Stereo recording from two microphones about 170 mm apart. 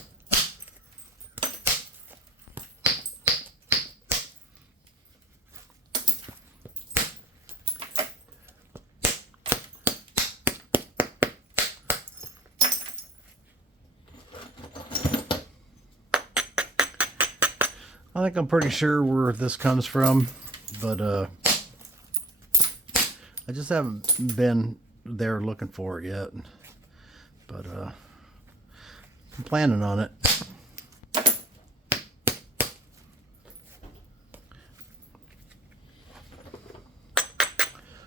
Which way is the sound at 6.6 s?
10° right (ahead or behind).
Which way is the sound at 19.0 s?
10° right (ahead or behind).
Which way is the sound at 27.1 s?
Centre (ahead or behind).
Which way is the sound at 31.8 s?
15° right (ahead or behind).